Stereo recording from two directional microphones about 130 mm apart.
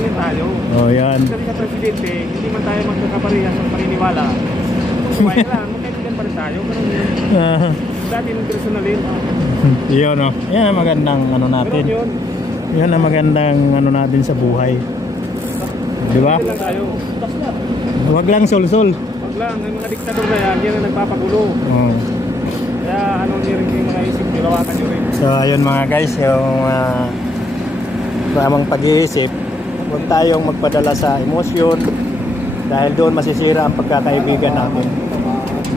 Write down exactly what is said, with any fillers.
tayo. Oh, yan. Kasi sa presidente, hindi man tayo magkakaparehas sa paniniwala. Kung kaya lang, magkaibigan pa rin tayo. Ganun yun. Dati nung personalin. Yun o. Yan ang magandang ano natin. Yun. Yan ang magandang ano natin sa buhay. Diba? Huwag lang sol-sol. Huwag lang. Ang mga diktador na yan, yan ang nagpapagulo. Oh. Kaya ano nyo rin yung mga isip, nilawakan nyo rin. So ayun mga guys, yung uh, tamang pag-iisip. Huwag tayong magpadala sa emosyon dahil doon masisira ang pagkakaibigan natin.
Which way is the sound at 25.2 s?
30° left (ahead or behind).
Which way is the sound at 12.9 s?
55° left (ahead or behind).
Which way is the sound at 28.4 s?
30° left (ahead or behind).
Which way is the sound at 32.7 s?
30° left (ahead or behind).